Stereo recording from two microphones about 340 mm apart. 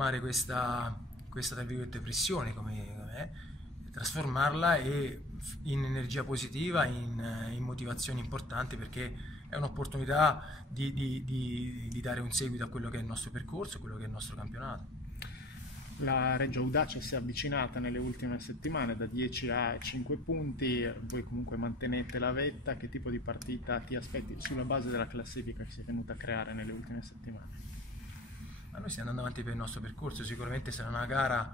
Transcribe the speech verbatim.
questa, questa tra virgolette pressione come, come è, trasformarla e in energia positiva, in, in motivazioni importanti, perché è un'opportunità di, di, di, di dare un seguito a quello che è il nostro percorso, a quello che è il nostro campionato. La Reggio Audace si è avvicinata nelle ultime settimane da dieci a cinque punti, voi comunque mantenete la vetta. Che tipo di partita ti aspetti sulla base della classifica che si è venuta a creare nelle ultime settimane? Ma noi stiamo andando avanti per il nostro percorso, sicuramente sarà una gara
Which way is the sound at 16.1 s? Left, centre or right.
Left.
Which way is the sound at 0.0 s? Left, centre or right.
Centre.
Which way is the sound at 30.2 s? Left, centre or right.
Centre.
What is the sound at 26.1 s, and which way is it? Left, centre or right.
Speech, left.